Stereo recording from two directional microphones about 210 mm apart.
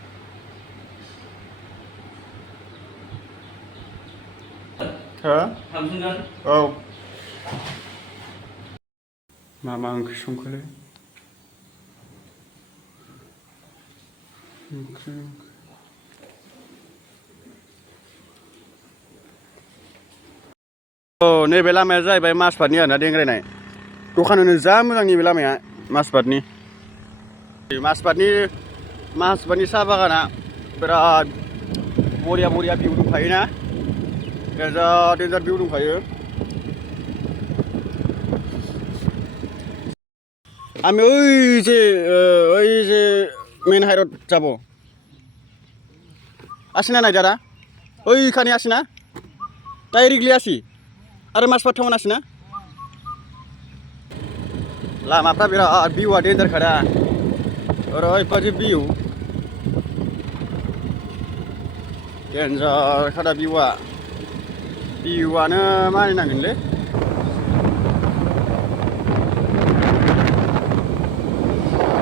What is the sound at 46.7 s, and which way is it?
Speech, 20° left (ahead or behind).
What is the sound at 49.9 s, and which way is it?
Speech, 25° left (ahead or behind).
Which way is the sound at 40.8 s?
45° left (ahead or behind).